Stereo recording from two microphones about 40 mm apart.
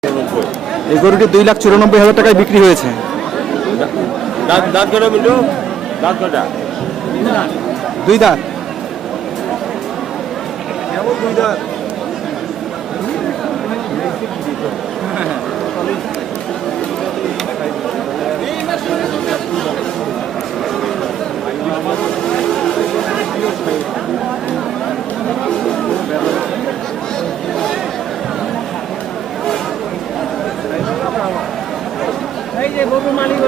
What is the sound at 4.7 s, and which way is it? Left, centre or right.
A man's voice, right.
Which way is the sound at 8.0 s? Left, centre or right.
Centre.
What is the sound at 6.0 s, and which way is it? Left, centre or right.
A man's voice, centre.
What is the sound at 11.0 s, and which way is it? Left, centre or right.
Speech, centre.